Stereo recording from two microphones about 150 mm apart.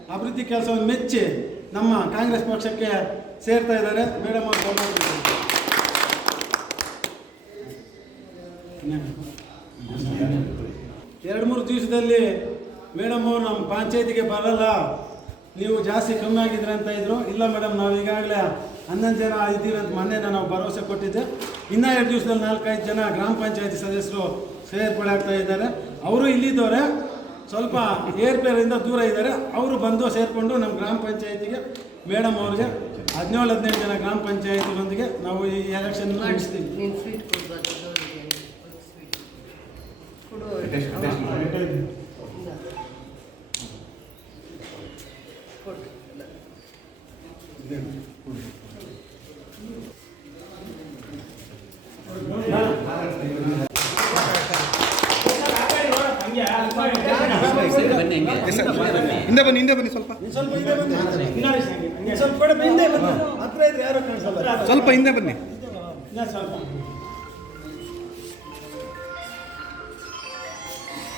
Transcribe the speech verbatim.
ಅಭಿವೃದ್ಧಿ ಕೆಲಸವನ್ನು ಮೆಚ್ಚಿ ನಮ್ಮ ಕಾಂಗ್ರೆಸ್ ಪಕ್ಷಕ್ಕೆ ಸೇರ್ತಾ ಇದ್ದಾರೆ. ಮೇಡಮ್ ಅವರು ಎರಡು ಮೂರು ದಿವಸದಲ್ಲಿ ಮೇಡಮ್ ಅವರು ನಮ್ಮ ಪಂಚಾಯತಿಗೆ ಬರಲ್ಲ, ನೀವು ಜಾಸ್ತಿ ಕಮ್ಮಿ ಆಗಿದ್ರೆ ಅಂತ ಇದ್ರು. ಇಲ್ಲ ಮೇಡಮ್, ನಾವು ಈಗಾಗಲೇ ಹನ್ನೊಂದು ಜನ ಇದ್ದೀವಿ ಅಂತ ಮೊನ್ನೆ ನಾವು ಭರವಸೆ ಕೊಟ್ಟಿದ್ದೆ. ಇನ್ನೂ ಎರಡು ದಿವಸದಲ್ಲಿ ನಾಲ್ಕೈದು ಜನ ಗ್ರಾಮ ಪಂಚಾಯತಿ ಸದಸ್ಯರು ಸೇರ್ಪಡೆ ಆಗ್ತಾ ಇದ್ದಾರೆ. ಅವರು ಇಲ್ಲಿದ್ದವರೆ, ಸ್ವಲ್ಪ ಏರ್ಪೇರಿಂದ ದೂರ ಇದ್ದಾರೆ. ಅವರು ಬಂದು ಸೇರಿಕೊಂಡು ನಮ್ಮ ಗ್ರಾಮ ಪಂಚಾಯತಿಗೆ ಮೇಡಮ್ ಅವ್ರಿಗೆ ಹದಿನೇಳು ಹದಿನೆಂಟು ಜನ ಗ್ರಾಮ ಪಂಚಾಯತಿಗಳೊಂದಿಗೆ ನಾವು ಈ ಎಲೆಕ್ಷನ್ ನಡೆಸ್ತೀವಿ. ಹಿಂದೆ ಬನ್ನಿ, ಹಿಂದೆ ಬನ್ನಿ, ಸ್ವಲ್ಪ ಸ್ವಲ್ಪ ಹಿಂದೆ ಬನ್ನಿ, ಸ್ವಲ್ಪ ಕೂಡ ಹಿಂದೆ ಬನ್ನಿ, ಹತ್ರ ಇದ್ರೆ ಯಾರು ಕಾಣಿಸಲ್ಲ, ಸ್ವಲ್ಪ ಹಿಂದೆ ಬನ್ನಿ. ಸ್ವಲ್ಪ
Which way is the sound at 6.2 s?
70° left (ahead or behind).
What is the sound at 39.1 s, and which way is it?
Basketball bounce, 70° left (ahead or behind).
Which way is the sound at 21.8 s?
Centre (ahead or behind).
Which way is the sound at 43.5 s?
90° left.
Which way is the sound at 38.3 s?
90° left.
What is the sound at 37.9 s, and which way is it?
Tap, 90° left.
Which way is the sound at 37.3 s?
90° left.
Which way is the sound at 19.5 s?
10° right (ahead or behind).